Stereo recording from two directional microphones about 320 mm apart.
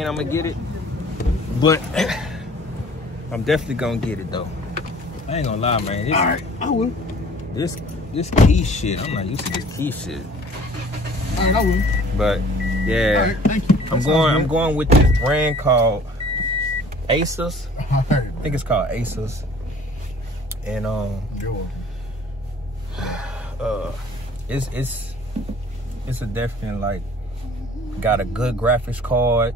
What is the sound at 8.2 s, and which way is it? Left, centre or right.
Speech, left.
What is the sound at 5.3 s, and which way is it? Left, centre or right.
Speech, centre.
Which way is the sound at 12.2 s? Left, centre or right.
Centre.